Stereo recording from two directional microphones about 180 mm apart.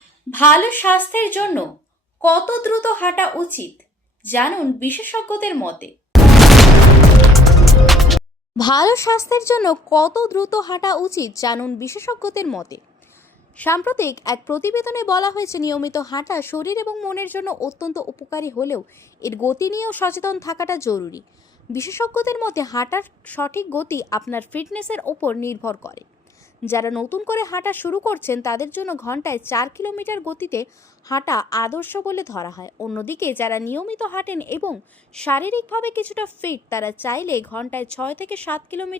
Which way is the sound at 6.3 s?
Centre (ahead or behind).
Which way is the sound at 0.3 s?
10° left (ahead or behind).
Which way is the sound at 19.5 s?
15° left (ahead or behind).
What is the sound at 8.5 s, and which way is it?
A woman's voice, 20° left (ahead or behind).